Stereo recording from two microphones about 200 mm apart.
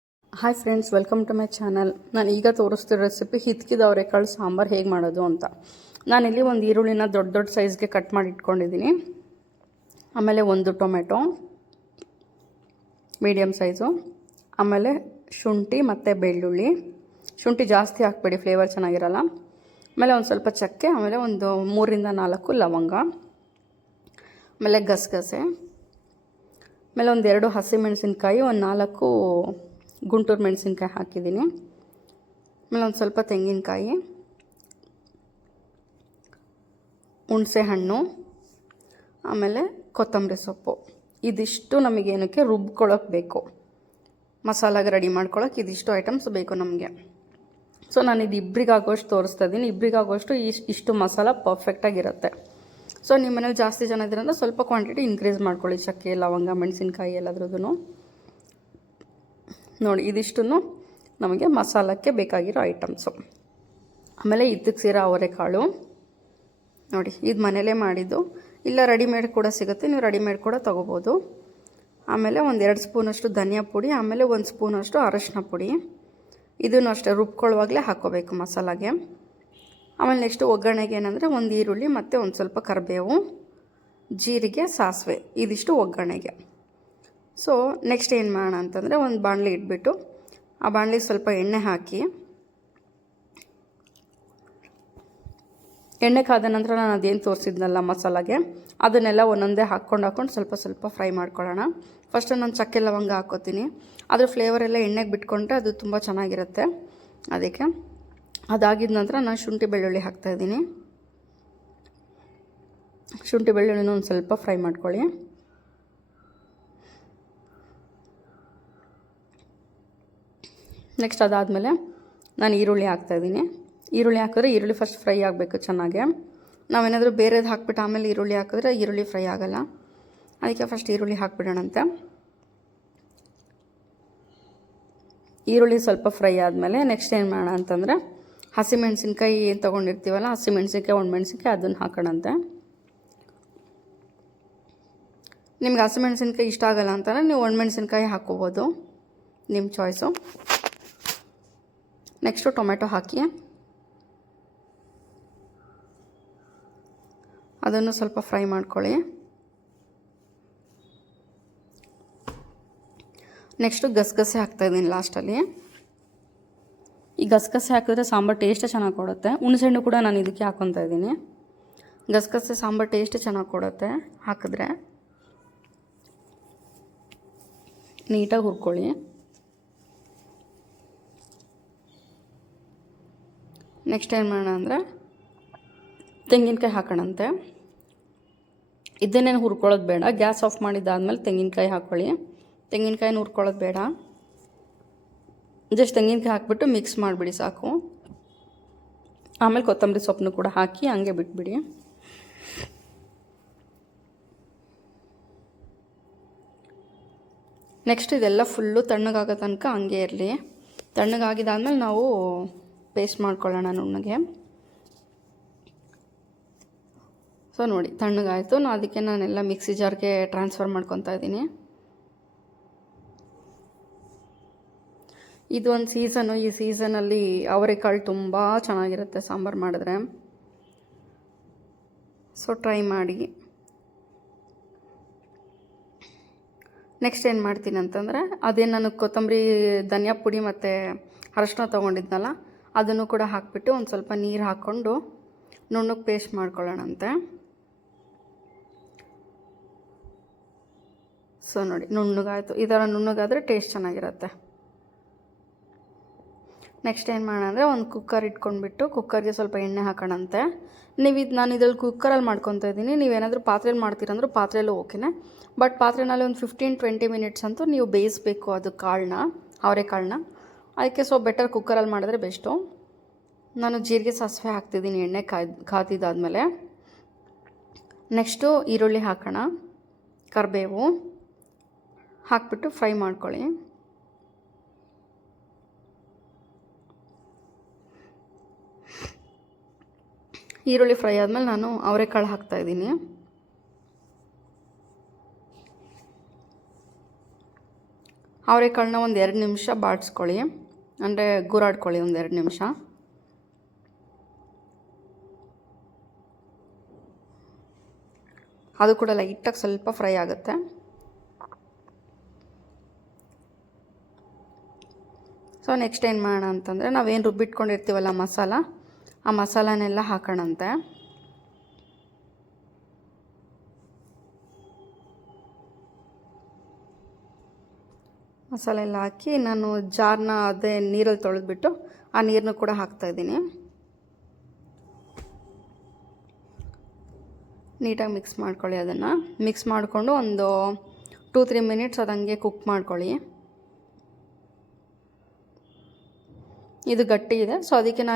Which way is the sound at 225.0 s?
5° right (ahead or behind).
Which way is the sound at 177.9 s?
Centre (ahead or behind).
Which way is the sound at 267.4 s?
15° left (ahead or behind).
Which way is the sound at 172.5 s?
5° right (ahead or behind).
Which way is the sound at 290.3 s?
Centre (ahead or behind).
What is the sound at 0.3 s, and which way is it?
Speech, 20° right (ahead or behind).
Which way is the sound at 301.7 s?
Centre (ahead or behind).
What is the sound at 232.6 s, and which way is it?
A woman's voice, 5° right (ahead or behind).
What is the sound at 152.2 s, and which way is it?
Speech, 10° right (ahead or behind).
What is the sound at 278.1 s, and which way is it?
Speech, centre (ahead or behind).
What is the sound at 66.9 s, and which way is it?
A woman's voice, 10° right (ahead or behind).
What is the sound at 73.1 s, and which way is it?
Speech, 5° left (ahead or behind).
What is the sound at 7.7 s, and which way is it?
A woman's voice, 5° left (ahead or behind).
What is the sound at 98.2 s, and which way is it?
Speech, 5° left (ahead or behind).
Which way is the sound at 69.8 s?
10° right (ahead or behind).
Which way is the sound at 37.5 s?
10° right (ahead or behind).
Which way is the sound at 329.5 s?
Centre (ahead or behind).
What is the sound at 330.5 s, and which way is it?
Speech, 10° right (ahead or behind).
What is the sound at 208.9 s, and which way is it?
A woman's voice, centre (ahead or behind).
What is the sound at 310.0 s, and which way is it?
A woman's voice, 15° left (ahead or behind).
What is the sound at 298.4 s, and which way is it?
A woman's voice, centre (ahead or behind).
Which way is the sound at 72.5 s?
5° left (ahead or behind).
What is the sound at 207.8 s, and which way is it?
A woman's voice, centre (ahead or behind).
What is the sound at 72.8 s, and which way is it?
A woman's voice, 10° right (ahead or behind).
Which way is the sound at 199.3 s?
Centre (ahead or behind).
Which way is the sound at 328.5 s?
10° right (ahead or behind).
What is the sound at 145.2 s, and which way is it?
A woman's voice, 5° right (ahead or behind).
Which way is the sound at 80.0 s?
5° right (ahead or behind).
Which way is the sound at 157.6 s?
Centre (ahead or behind).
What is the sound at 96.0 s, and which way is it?
Speech, 5° right (ahead or behind).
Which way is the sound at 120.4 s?
Centre (ahead or behind).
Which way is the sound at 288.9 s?
Centre (ahead or behind).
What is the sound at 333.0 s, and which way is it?
Speech, 10° right (ahead or behind).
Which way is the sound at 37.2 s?
Centre (ahead or behind).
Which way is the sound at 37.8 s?
Centre (ahead or behind).